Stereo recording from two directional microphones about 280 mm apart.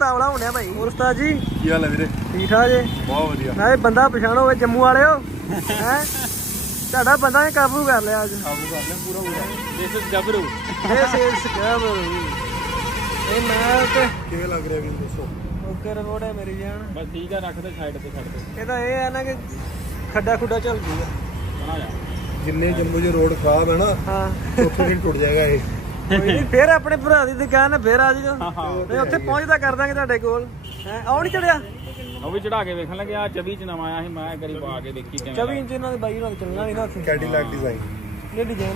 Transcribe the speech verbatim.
तावड़ा होने भाई। और उस्ताद जी की हाल है वीरे? ठीक ठाक जी, बहुत बढ़िया। मैं बंदा पछाणो जम्मू वाले हो हैं, ਤੁਹਾਡਾ ਬੰਦਾ ਨੇ ਕਾਬੂ ਕਰ ਲਿਆ ਅੱਜ। ਕਾਬੂ ਕਰ ਲਿਆ ਪੂਰਾ ਪੂਰਾ। ਦਿਸ ਇਜ਼ ਗੱਭਰੂ, ਦਿਸ ਇਜ਼ ਗੱਭਰੂ। ਇਹ ਮੈਂ ਤੇ ਕਿਵੇਂ ਲੱਗ ਰਿਹਾ ਵੀ ਦੱਸੋ? ਓਕੇ ਰਿਪੋਰਟ ਹੈ ਮੇਰੀ ਜਾਨ। ਬਸ ਠੀਕ ਆ, ਰੱਖ ਦੇ ਸਾਈਡ ਤੇ ਛੱਡ ਦੇ। ਇਹਦਾ ਇਹ ਹੈ ਨਾ ਕਿ ਖੱਡਾ ਖੁੱਡਾ ਚੱਲ ਜੂਗਾ ਬਣਾ ਜਾ। ਜਿੰਨੇ ਜੰਮੂ ਚ ਰੋਡ ਖਰਾਬ ਹੈ ਨਾ, ਹਾਂ ਉੱਥੇ ਦਿਨ ਟੁੱਟ ਜਾਏਗਾ ਇਹ। ਕੋਈ ਨਹੀਂ, ਫਿਰ ਆਪਣੇ ਭਰਾ ਦੀ ਦੁਕਾਨ ਫਿਰ ਆ ਜਿਓ, ਤੇ ਉੱਥੇ ਪਹੁੰਚਦਾ ਕਰ ਦਾਂਗੇ ਤੁਹਾਡੇ ਕੋਲ। ਹੈ ਆਉ ਨਹੀਂ ਚੜਿਆ? ਉਹ ਵੀ ਚੜਾ ਕੇ ਵੇਖਣ ਲੱਗੇ। ਆ ਚੌਵੀ ਚ ਨਵਾਂ ਆਇਆ ਸੀ, ਮੈਂ ਕਰੀ ਪਾ ਕੇ ਦੇਖੀ ਕਿਵੇਂ। ਚੌਵੀ ਇੰਚ ਇਹਨਾਂ ਦੇ ਬਾਈ ਨਾਲ ਚੱਲਣਾ ਨਹੀਂ ਨਾ ਉੱਥੇ। ਕੈਡੀਲੈਕ ਡਿਜ਼ਾਈਨ ਇਹ ਡਿਜ਼ਾਈਨ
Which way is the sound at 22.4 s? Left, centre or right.
Left.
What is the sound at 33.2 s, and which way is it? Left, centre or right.
Speech, centre.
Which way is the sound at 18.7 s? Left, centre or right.
Centre.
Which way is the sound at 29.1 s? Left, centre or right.
Centre.